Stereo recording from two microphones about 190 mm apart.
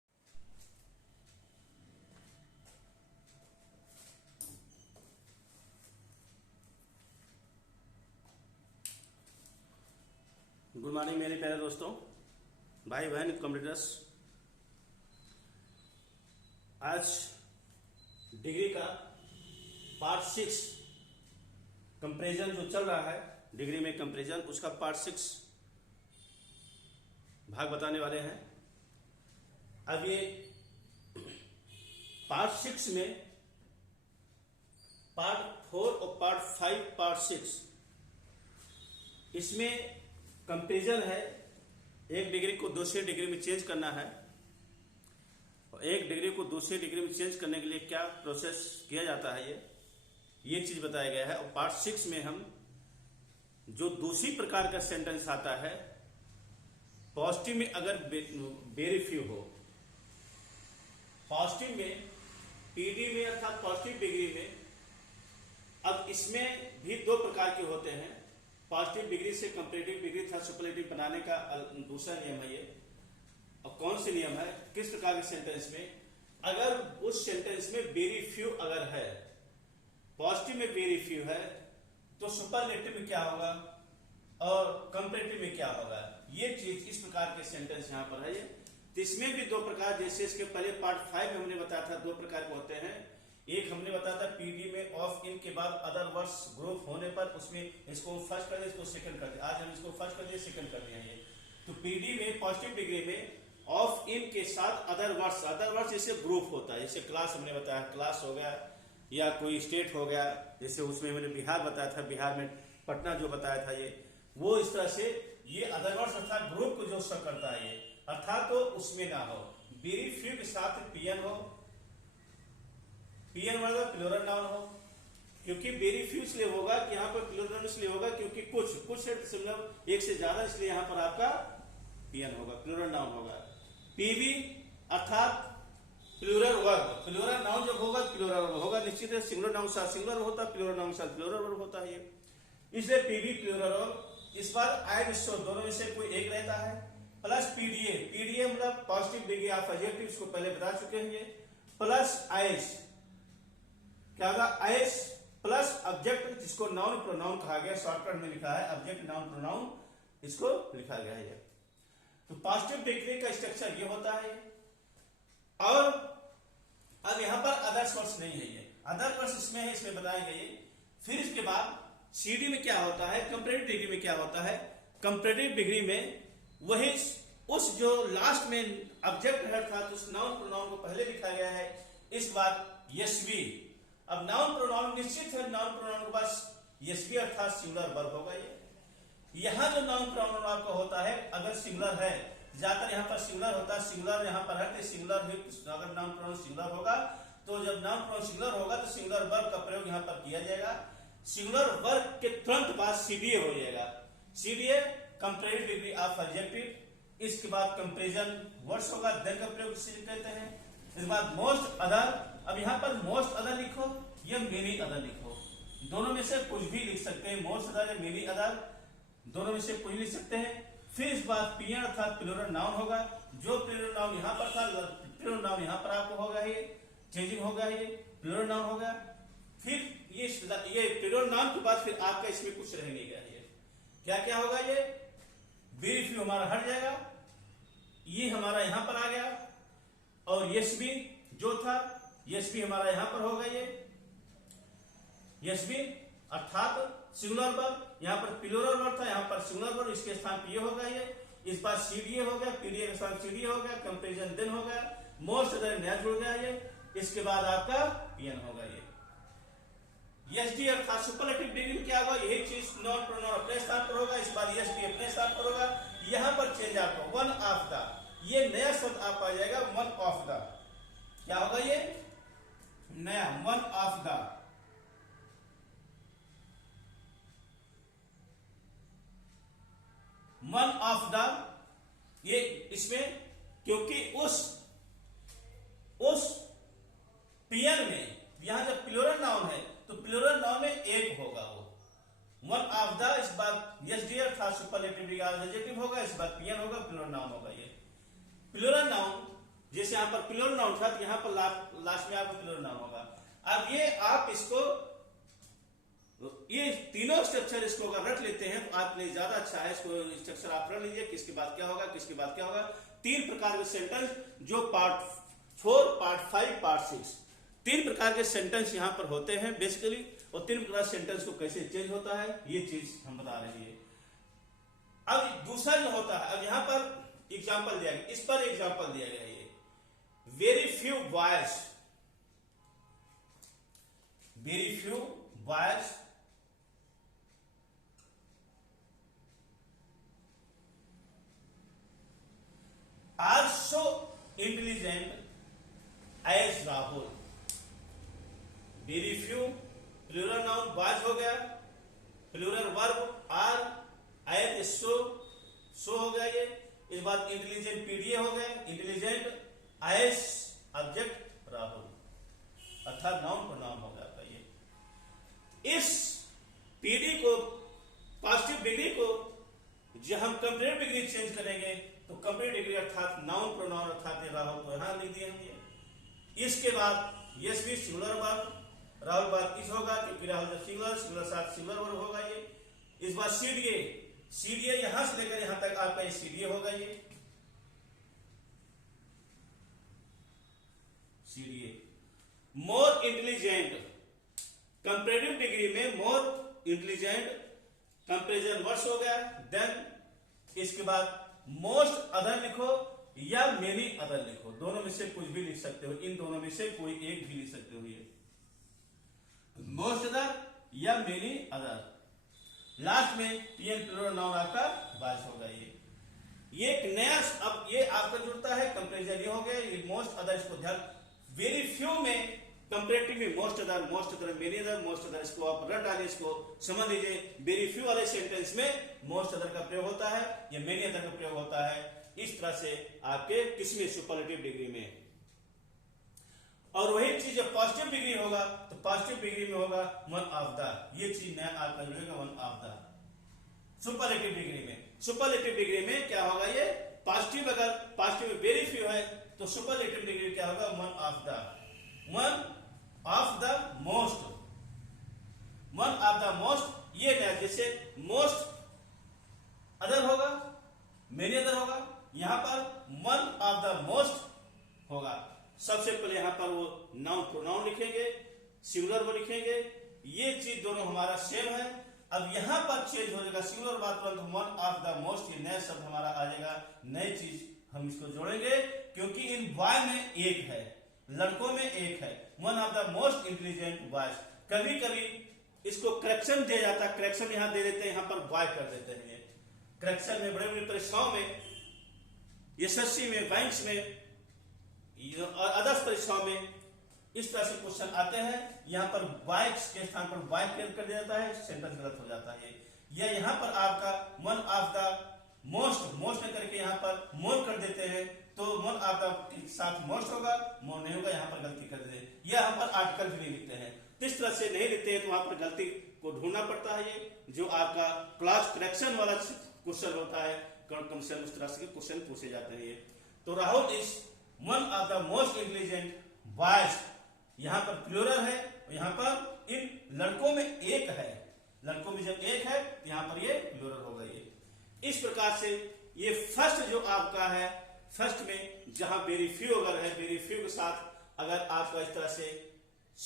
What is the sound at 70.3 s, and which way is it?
Speech, 45° right (ahead or behind).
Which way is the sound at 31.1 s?
10° right (ahead or behind).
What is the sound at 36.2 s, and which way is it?
Speech, 35° right (ahead or behind).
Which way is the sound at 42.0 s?
5° left (ahead or behind).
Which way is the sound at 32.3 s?
Centre (ahead or behind).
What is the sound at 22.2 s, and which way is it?
A man's voice, 10° right (ahead or behind).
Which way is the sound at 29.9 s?
20° right (ahead or behind).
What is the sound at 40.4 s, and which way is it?
A man's voice, 10° left (ahead or behind).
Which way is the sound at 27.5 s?
5° right (ahead or behind).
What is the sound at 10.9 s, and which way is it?
A man's voice, 20° right (ahead or behind).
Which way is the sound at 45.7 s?
10° right (ahead or behind).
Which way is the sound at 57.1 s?
Centre (ahead or behind).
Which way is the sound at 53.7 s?
10° right (ahead or behind).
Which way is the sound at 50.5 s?
Centre (ahead or behind).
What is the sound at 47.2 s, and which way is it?
A man's voice, 10° right (ahead or behind).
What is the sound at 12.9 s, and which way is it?
A man's voice, centre (ahead or behind).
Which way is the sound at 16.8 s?
10° right (ahead or behind).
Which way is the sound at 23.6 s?
10° right (ahead or behind).